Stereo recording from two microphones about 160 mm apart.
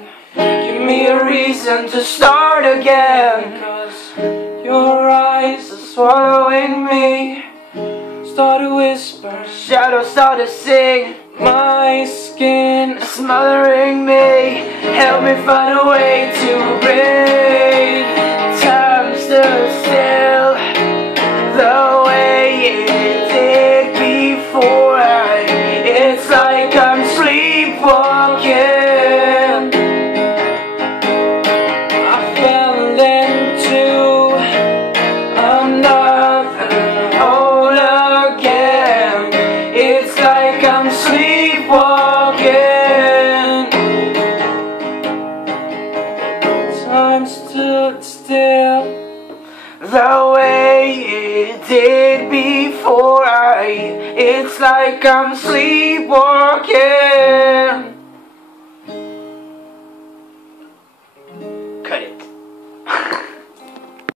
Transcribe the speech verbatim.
Give me a reason to start again, 'cause your eyes are swallowing me. Start to whisper, shadows start to sing. My skin is smothering me. Help me find a way to bring time stood still the way it did before. It's like I'm sleepwalking. I fell into another hole again. It's like I'm sleepwalking. Time stood still the way it did before. I, it's like I'm sleepwalking. Cut it.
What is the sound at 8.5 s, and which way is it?
Music, 55° left (ahead or behind).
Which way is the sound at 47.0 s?
40° left (ahead or behind).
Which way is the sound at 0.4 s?
60° left (ahead or behind).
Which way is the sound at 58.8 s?
60° left (ahead or behind).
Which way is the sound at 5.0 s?
45° left (ahead or behind).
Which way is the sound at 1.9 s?
10° left (ahead or behind).